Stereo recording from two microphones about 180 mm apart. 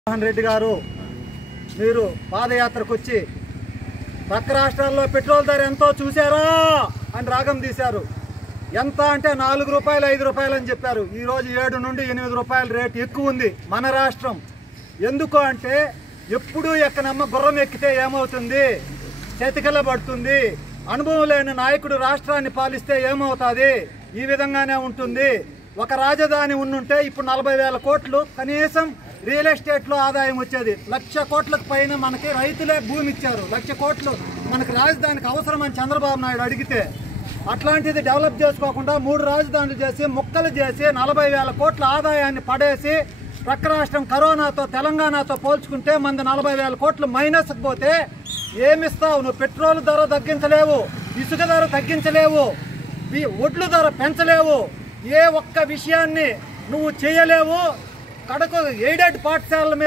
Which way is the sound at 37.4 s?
10° right (ahead or behind).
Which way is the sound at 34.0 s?
75° left (ahead or behind).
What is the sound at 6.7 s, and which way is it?
Speech, 5° right (ahead or behind).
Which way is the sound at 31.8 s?
40° left (ahead or behind).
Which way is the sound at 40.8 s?
5° left (ahead or behind).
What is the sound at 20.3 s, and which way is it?
A man's voice, 5° left (ahead or behind).